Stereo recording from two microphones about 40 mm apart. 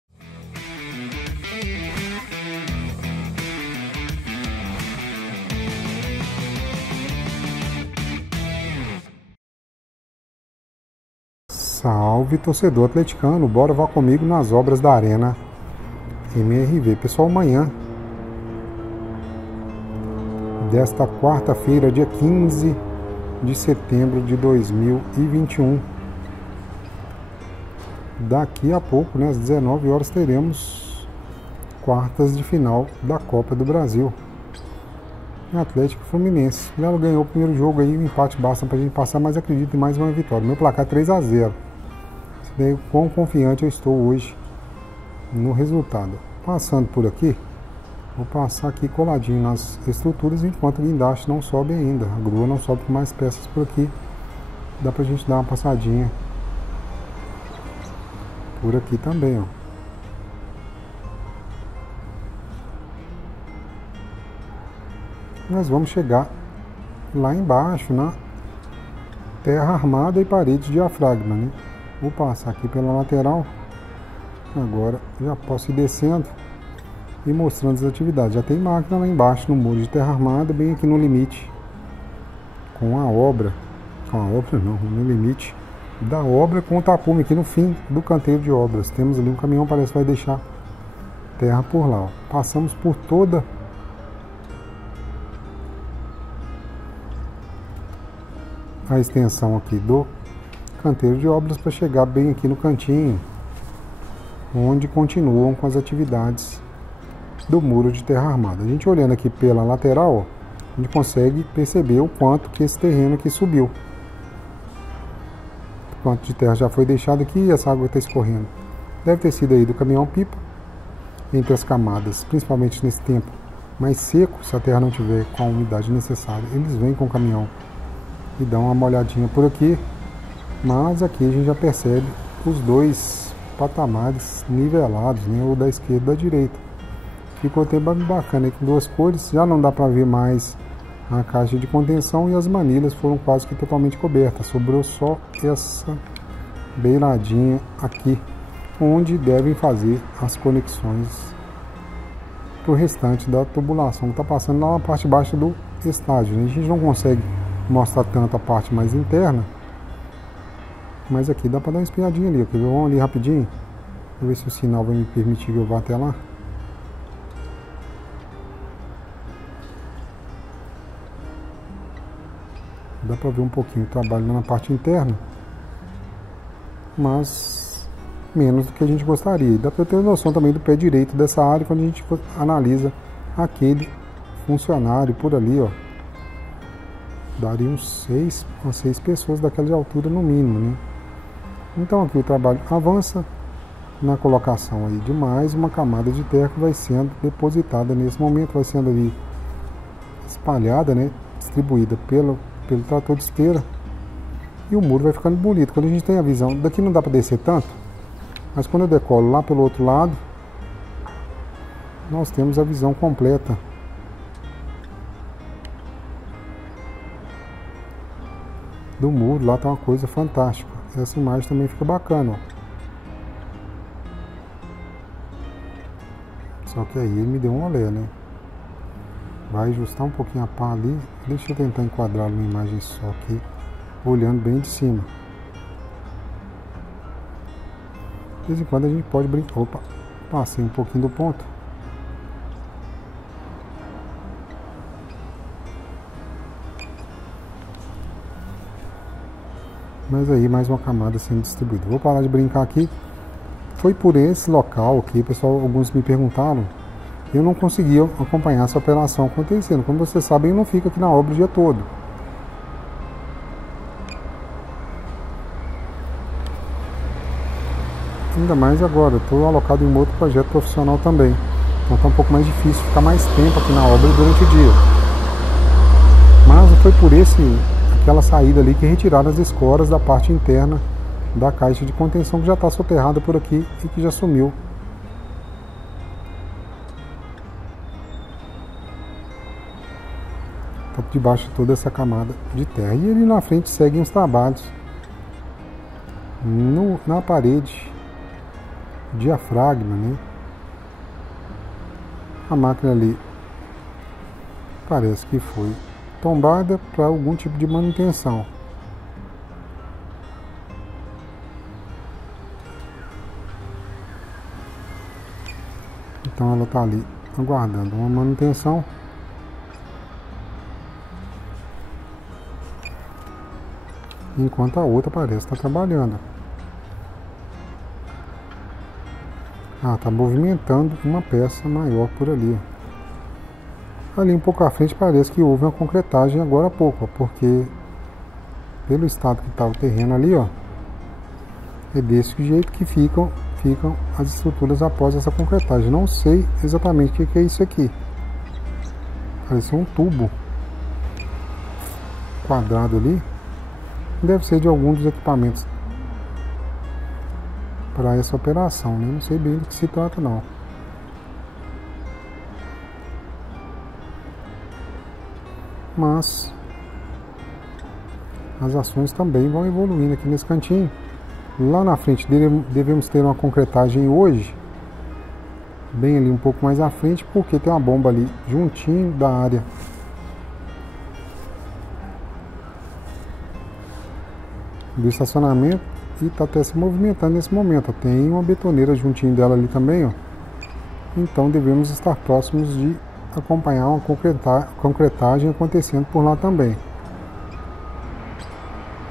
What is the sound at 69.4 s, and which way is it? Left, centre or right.
Speech, left.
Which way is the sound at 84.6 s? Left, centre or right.
Left.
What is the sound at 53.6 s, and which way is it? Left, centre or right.
Speech, left.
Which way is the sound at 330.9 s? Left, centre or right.
Centre.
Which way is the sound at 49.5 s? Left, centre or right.
Left.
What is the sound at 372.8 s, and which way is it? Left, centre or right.
Speech, left.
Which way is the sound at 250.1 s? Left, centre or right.
Left.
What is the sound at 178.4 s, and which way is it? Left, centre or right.
Speech, left.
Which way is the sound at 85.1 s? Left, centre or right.
Left.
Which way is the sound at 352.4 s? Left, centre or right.
Left.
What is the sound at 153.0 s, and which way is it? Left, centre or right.
Speech, left.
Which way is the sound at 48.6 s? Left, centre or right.
Left.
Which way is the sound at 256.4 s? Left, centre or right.
Left.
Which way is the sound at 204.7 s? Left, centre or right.
Left.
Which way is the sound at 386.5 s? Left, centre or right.
Left.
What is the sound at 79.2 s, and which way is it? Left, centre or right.
Speech, left.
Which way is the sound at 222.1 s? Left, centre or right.
Centre.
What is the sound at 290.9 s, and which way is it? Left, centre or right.
Speech, left.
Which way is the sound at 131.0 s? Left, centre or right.
Left.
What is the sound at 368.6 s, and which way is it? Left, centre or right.
Speech, left.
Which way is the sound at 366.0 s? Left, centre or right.
Left.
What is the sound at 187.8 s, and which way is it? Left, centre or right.
Speech, left.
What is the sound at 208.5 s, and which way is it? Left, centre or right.
Speech, left.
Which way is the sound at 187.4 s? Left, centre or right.
Left.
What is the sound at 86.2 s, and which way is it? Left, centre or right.
Speech, right.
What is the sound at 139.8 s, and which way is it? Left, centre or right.
Speech, left.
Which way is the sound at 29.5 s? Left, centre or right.
Left.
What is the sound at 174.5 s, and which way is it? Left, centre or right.
Speech, left.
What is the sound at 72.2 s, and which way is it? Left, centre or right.
Speech, left.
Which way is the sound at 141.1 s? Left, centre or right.
Left.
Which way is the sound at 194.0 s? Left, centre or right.
Left.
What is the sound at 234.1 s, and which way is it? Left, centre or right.
Speech, left.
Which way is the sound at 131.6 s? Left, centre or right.
Left.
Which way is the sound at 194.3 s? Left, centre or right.
Left.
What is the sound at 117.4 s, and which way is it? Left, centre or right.
Speech, left.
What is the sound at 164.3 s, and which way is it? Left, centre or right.
Speech, left.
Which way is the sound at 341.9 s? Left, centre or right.
Left.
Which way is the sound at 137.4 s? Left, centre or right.
Centre.